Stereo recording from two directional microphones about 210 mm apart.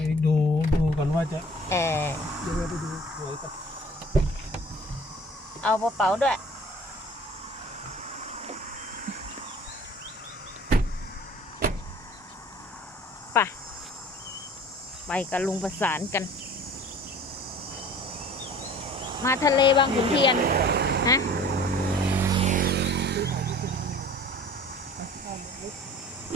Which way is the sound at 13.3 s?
10° left (ahead or behind).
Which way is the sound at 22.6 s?
50° right (ahead or behind).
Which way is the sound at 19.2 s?
15° left (ahead or behind).